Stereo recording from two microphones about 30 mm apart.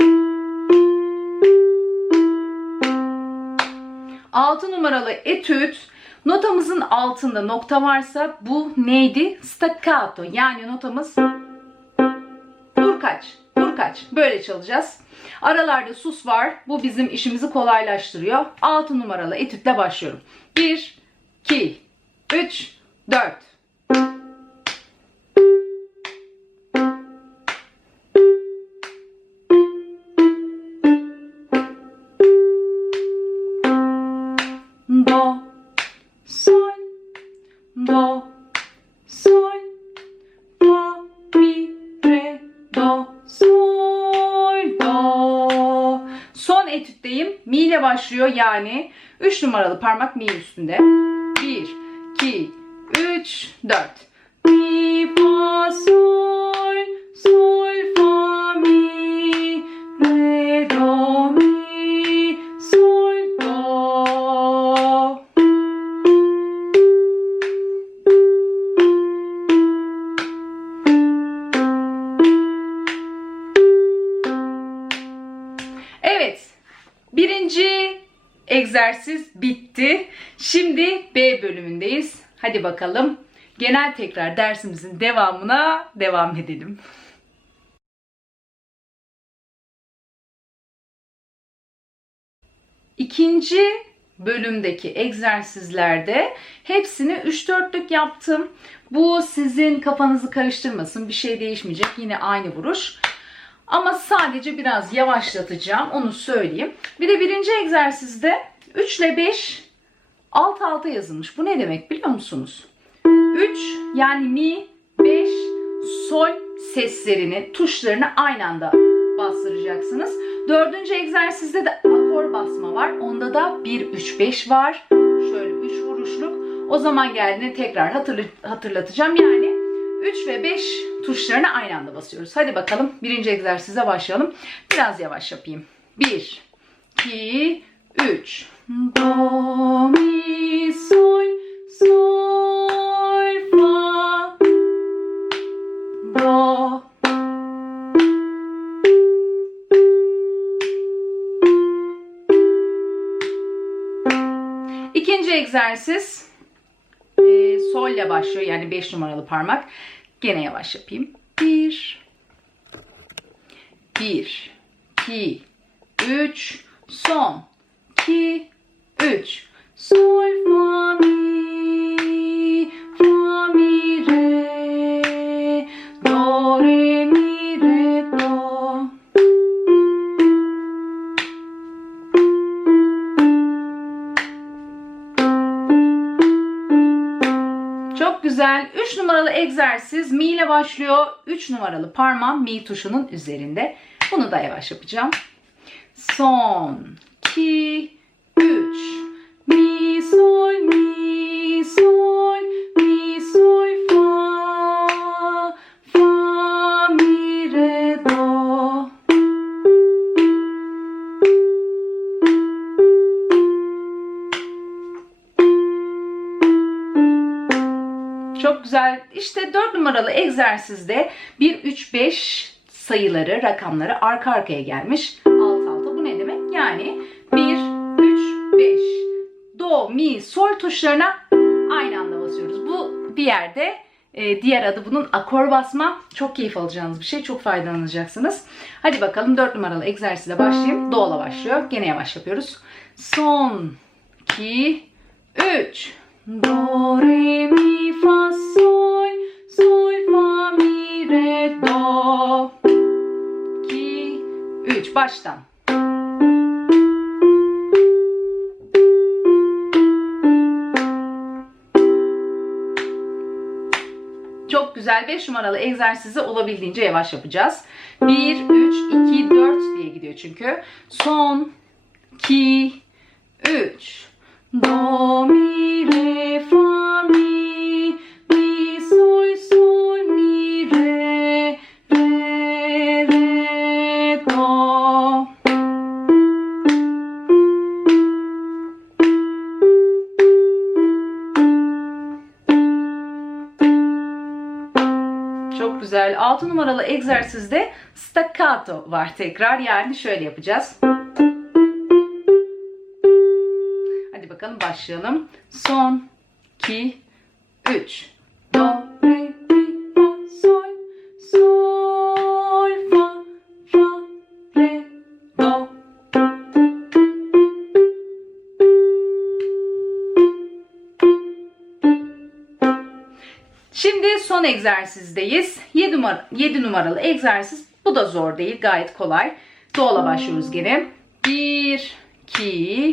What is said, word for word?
altı numaralı etüt. Notamızın altında nokta varsa bu neydi? Staccato. Yani notamız vurkaç, vurkaç. Böyle çalacağız. Aralarda sus var. Bu bizim işimizi kolaylaştırıyor. altı numaralı etütle başlıyorum. bir, iki, üç, dört. Do, sol, do, sol, fa, mi, re, do, sol, do. Son etütteyim. Mi ile başlıyor yani üç numaralı parmak mi üstünde. bir, iki, üç, dört. Mi, fa, sol, sol, fa, mi, re, do, mi, sol, do. Evet, birinci egzersiz bitti. Şimdi B bölümündeyiz. Hadi bakalım genel tekrar dersimizin devamına devam edelim. İkinci bölümdeki egzersizlerde hepsini üç dörtlük yaptım. Bu sizin kafanızı karıştırmasın. Bir şey değişmeyecek. Yine aynı vuruş. Ama sadece biraz yavaşlatacağım. Onu söyleyeyim. Bir de birinci egzersizde üç ile beş alt alta yazılmış. Bu ne demek biliyor musunuz? üç yani mi, beş, sol seslerini, tuşlarını aynı anda bastıracaksınız. Dördüncü egzersizde de akor basma var. Onda da bir, üç, beş var. Şöyle üç vuruşluk. O zaman geldiğinde tekrar hatırlatacağım. Yani üç ve beş tuşlarını aynı anda basıyoruz. Hadi bakalım birinci egzersize başlayalım. Biraz yavaş yapayım. bir, iki, üç. Do, mi, sol, sol, fa, do. İkinci egzersiz e, sol ile başlıyor. Yani beş numaralı parmak. Gene yavaş yapayım. bir, bir, iki, üç, son. iki, üç. Sol, fa, mi, fa, mi, re, do, re, mi, re, do. Çok güzel. üç numaralı egzersiz mi ile başlıyor. üç numaralı parmağım mi tuşunun üzerinde. Bunu da yavaş yapacağım. Son, iki, üç. Mi, sol, mi, sol, mi, sol, fa, fa, mi, re, do. Çok güzel. İşte dört numaralı egzersizde bir, üç, beş sayıları, rakamları arka arkaya gelmiş. Alt alta. Bu ne demek? Yani bir, üç, beş. Do, mi, sol tuşlarına aynı anda basıyoruz. Bu bir yerde, e, diğer adı bunun akor basma. Çok keyif alacağınız bir şey. Çok faydalanacaksınız. Hadi bakalım dört numaralı egzersizle başlayayım. Do'la başlıyor. Gene yavaş yapıyoruz. Son, iki, üç. Do, re, mi, fa, sol, sol, fa, mi, re, do. iki, üç. Baştan. Çok güzel. beş numaralı egzersizi olabildiğince yavaş yapacağız. bir, üç, iki, dört diye gidiyor çünkü. Son, iki, üç. Do, mi, re, fa, mi, mi, sol, sol, mi, re, re, re, do. Çok güzel. altı numaralı egzersizde staccato var tekrar. Yani şöyle yapacağız. Hadi bakalım başlayalım. Son, iki, üç. Do, re, mi, fa, sol, sol, fa, fa, re, do. Şimdi son egzersizdeyiz. yedi, numara, yedi numaralı egzersiz. Bu da zor değil. Gayet kolay. Do'la başlıyoruz gene. bir, iki,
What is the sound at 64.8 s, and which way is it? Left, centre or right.
Music, centre.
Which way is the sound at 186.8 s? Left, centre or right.
Centre.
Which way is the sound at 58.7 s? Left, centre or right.
Centre.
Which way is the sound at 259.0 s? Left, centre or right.
Left.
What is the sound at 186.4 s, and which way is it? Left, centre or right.
Music, centre.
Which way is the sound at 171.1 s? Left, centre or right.
Centre.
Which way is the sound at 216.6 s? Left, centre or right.
Centre.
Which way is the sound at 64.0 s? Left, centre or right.
Centre.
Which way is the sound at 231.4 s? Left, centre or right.
Left.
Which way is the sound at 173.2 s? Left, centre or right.
Centre.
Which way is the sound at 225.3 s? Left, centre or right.
Centre.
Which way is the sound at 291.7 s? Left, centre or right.
Left.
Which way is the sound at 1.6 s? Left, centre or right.
Centre.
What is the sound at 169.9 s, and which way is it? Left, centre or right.
Music, centre.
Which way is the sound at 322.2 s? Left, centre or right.
Centre.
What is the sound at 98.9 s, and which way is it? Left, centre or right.
A woman's voice, left.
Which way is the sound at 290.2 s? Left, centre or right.
Centre.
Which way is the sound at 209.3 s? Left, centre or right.
Centre.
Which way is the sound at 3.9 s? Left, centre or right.
Centre.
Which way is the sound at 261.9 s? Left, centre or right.
Centre.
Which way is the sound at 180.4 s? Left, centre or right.
Centre.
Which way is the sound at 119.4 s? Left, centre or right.
Centre.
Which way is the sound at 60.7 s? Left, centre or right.
Centre.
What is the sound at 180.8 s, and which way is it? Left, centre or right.
Music, left.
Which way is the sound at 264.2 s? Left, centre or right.
Centre.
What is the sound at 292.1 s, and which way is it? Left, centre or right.
Music, centre.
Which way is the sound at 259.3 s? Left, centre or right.
Centre.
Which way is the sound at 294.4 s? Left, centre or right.
Left.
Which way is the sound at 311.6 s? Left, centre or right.
Centre.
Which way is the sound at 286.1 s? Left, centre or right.
Centre.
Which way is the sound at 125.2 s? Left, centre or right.
Centre.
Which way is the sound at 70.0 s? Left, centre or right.
Centre.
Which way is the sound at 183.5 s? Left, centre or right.
Centre.